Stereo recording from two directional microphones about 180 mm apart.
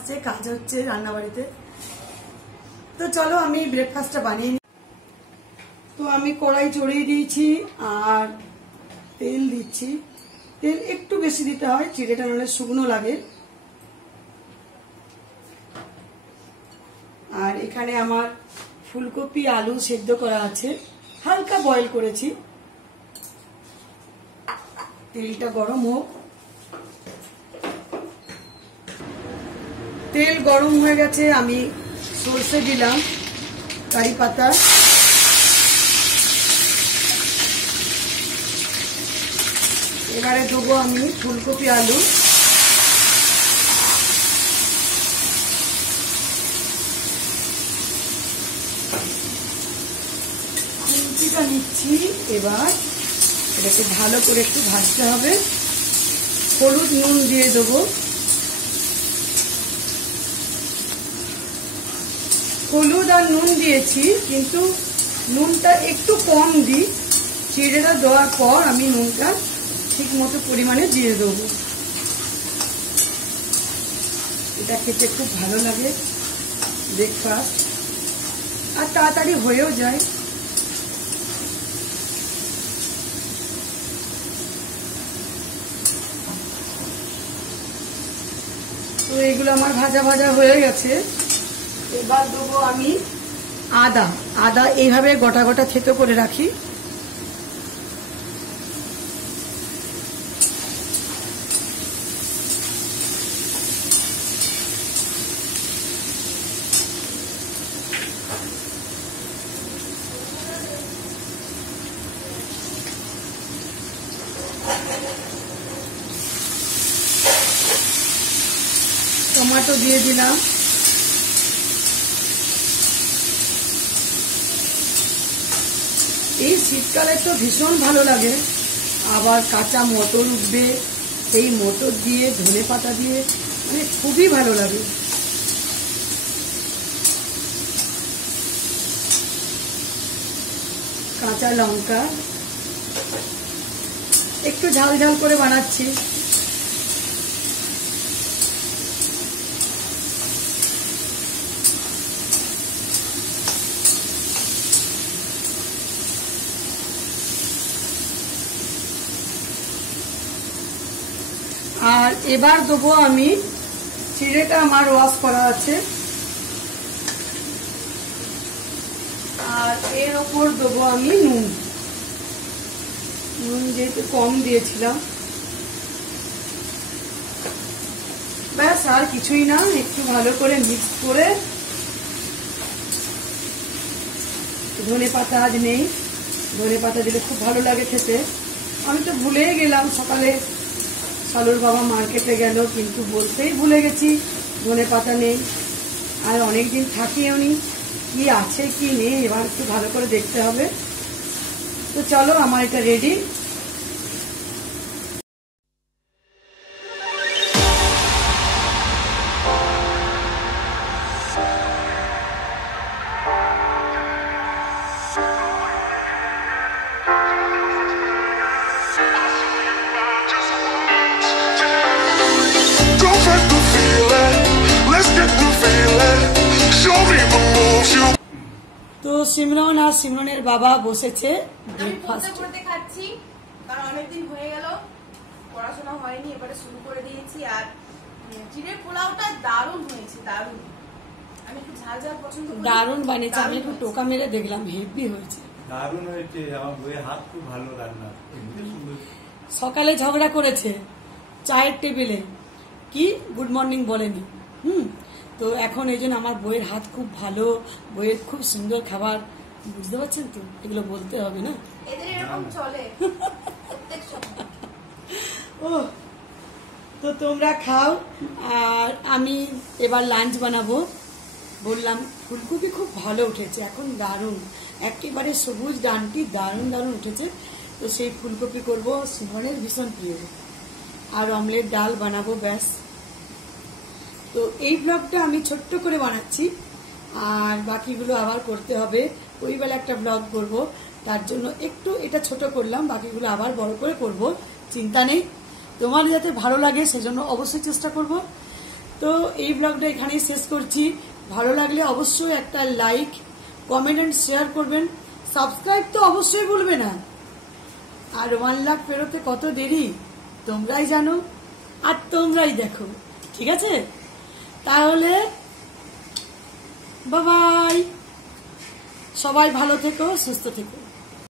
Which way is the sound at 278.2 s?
25° left (ahead or behind).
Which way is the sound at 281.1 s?
30° left (ahead or behind).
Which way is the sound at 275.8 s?
30° left (ahead or behind).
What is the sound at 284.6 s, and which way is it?
A woman's voice, 30° left (ahead or behind).